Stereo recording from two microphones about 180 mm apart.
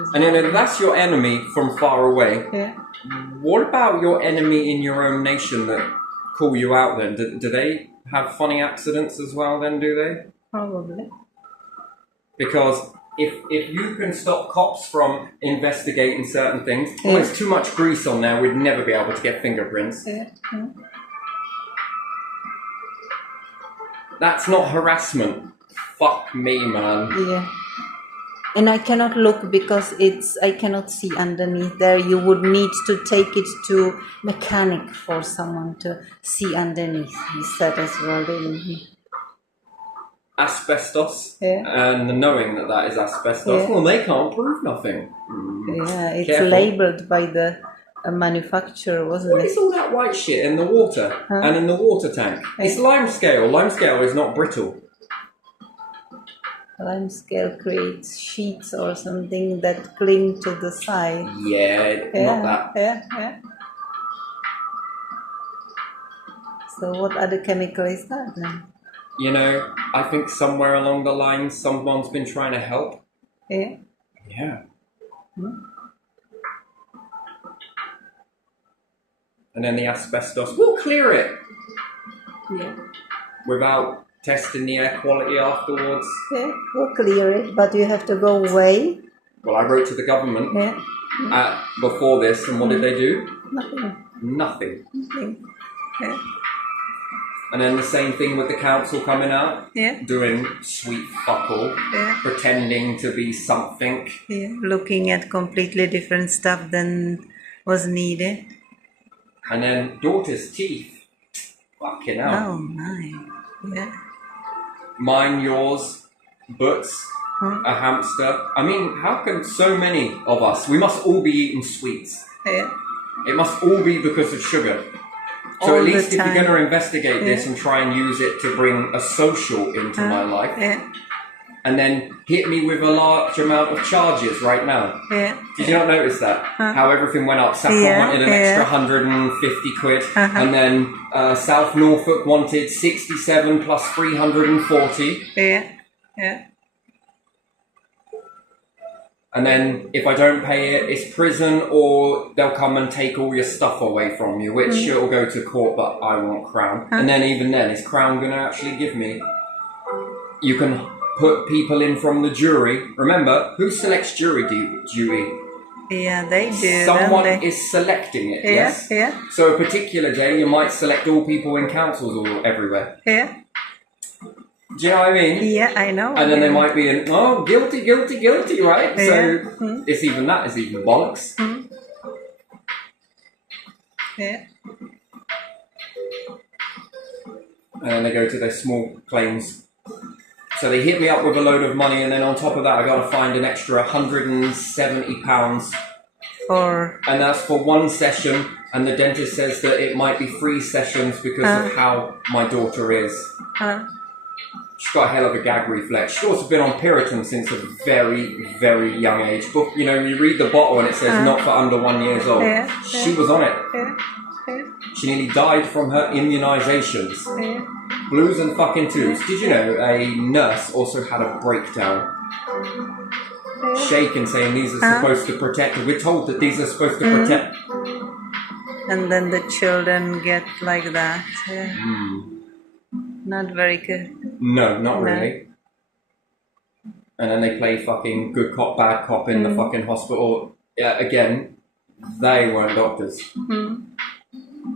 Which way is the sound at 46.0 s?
20° left (ahead or behind).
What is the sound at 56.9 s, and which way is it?
Speech, 20° left (ahead or behind).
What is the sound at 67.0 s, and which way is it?
Speech, 20° left (ahead or behind).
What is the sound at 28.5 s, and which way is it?
Speech, 20° left (ahead or behind).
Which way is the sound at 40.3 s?
25° left (ahead or behind).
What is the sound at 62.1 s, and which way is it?
Speech, 20° left (ahead or behind).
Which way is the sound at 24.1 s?
30° left (ahead or behind).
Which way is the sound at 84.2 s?
35° left (ahead or behind).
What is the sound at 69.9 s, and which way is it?
Speech, 35° left (ahead or behind).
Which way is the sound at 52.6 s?
35° left (ahead or behind).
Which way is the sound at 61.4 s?
35° left (ahead or behind).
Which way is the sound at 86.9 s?
25° left (ahead or behind).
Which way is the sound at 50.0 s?
35° left (ahead or behind).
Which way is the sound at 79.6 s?
35° left (ahead or behind).